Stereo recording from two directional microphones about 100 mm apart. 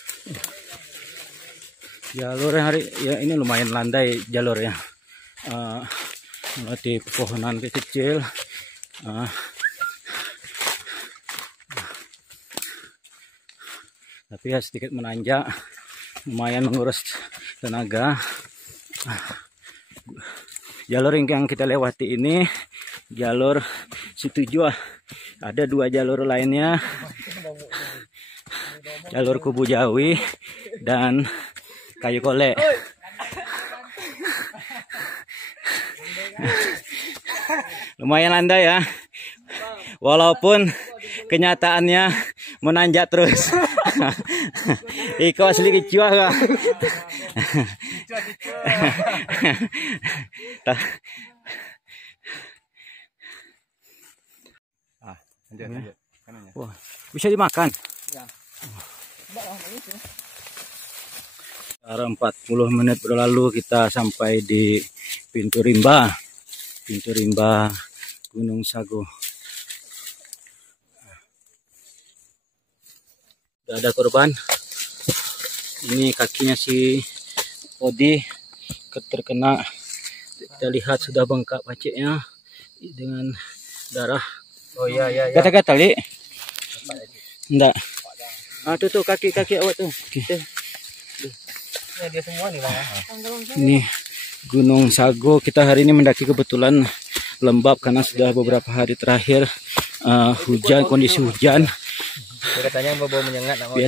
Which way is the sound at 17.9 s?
30° left (ahead or behind).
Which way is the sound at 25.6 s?
45° left (ahead or behind).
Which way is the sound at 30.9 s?
60° left (ahead or behind).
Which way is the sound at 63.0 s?
Centre (ahead or behind).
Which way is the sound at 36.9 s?
50° left (ahead or behind).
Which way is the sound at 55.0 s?
35° right (ahead or behind).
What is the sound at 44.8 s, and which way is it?
Speech, 65° left (ahead or behind).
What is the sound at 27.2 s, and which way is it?
Speech, 30° left (ahead or behind).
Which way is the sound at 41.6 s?
15° left (ahead or behind).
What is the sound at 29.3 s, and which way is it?
Speech, 30° left (ahead or behind).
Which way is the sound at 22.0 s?
40° left (ahead or behind).